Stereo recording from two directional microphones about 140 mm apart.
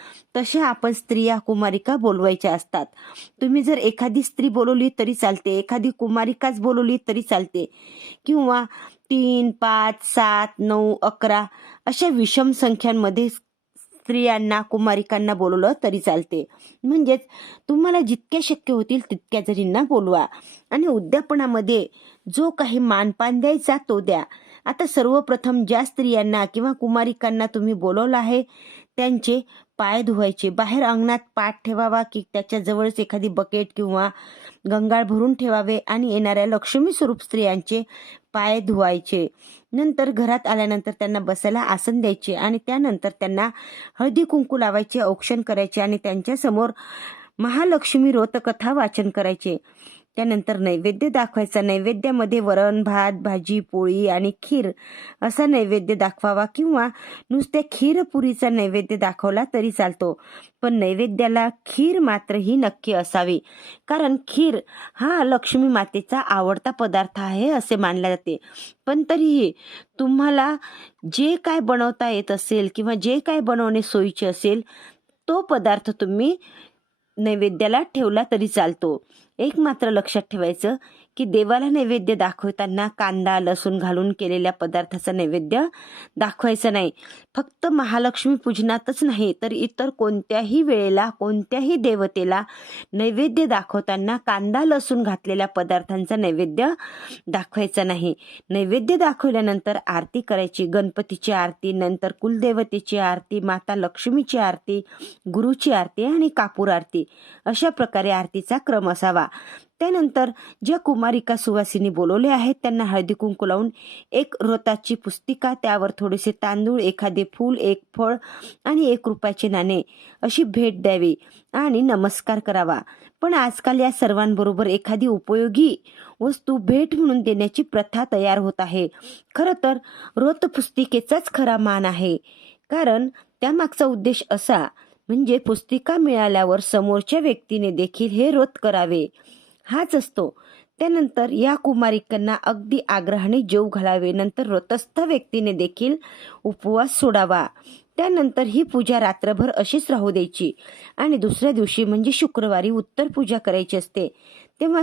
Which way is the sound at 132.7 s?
30° right (ahead or behind).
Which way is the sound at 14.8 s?
25° right (ahead or behind).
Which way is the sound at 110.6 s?
20° right (ahead or behind).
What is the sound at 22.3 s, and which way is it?
A woman's voice, 30° right (ahead or behind).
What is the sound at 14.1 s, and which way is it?
Speech, 10° right (ahead or behind).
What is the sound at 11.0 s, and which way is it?
A woman's voice, 30° right (ahead or behind).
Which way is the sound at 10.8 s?
15° right (ahead or behind).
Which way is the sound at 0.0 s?
20° right (ahead or behind).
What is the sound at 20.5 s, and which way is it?
A woman's voice, 20° right (ahead or behind).